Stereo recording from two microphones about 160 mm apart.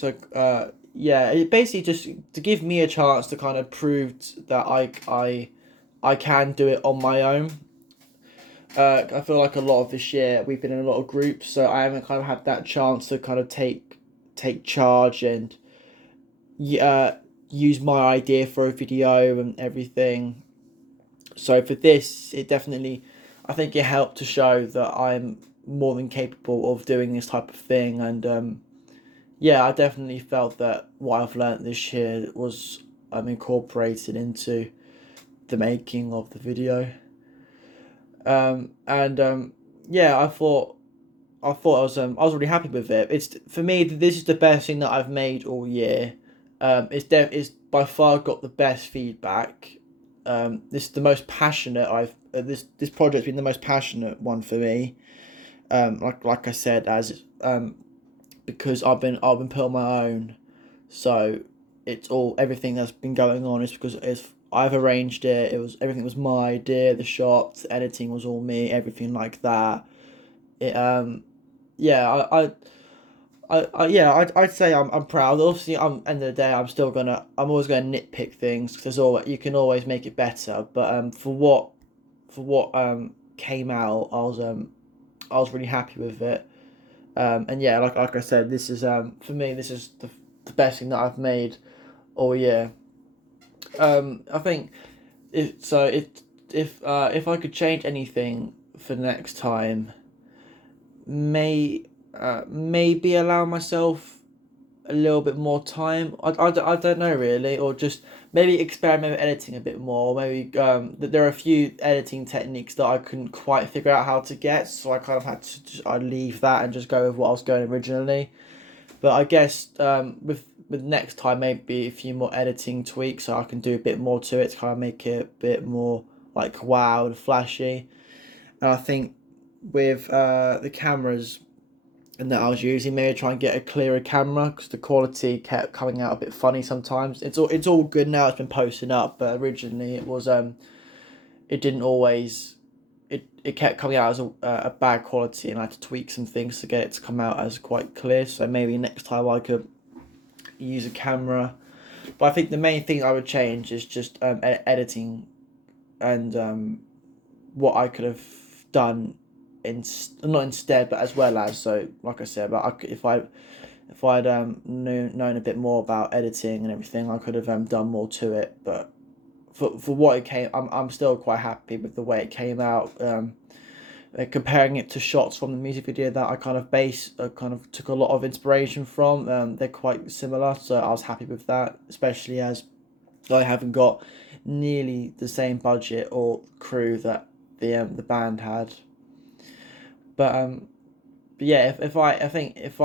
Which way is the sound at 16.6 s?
50° right (ahead or behind).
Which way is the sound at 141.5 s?
35° right (ahead or behind).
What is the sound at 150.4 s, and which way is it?
Speech, 50° right (ahead or behind).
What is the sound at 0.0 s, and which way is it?
Speech, 50° right (ahead or behind).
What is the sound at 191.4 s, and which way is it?
Speech, 40° right (ahead or behind).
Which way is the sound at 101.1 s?
35° right (ahead or behind).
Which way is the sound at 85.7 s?
50° right (ahead or behind).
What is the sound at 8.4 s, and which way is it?
Speech, 60° right (ahead or behind).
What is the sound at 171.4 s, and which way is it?
Speech, 40° right (ahead or behind).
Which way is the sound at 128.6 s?
90° right.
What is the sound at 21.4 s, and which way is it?
Speech, 50° right (ahead or behind).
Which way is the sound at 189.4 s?
40° right (ahead or behind).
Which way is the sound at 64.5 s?
45° right (ahead or behind).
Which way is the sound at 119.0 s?
45° right (ahead or behind).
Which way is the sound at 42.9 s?
45° right (ahead or behind).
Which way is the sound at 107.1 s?
35° right (ahead or behind).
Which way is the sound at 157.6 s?
40° right (ahead or behind).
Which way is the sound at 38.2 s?
50° right (ahead or behind).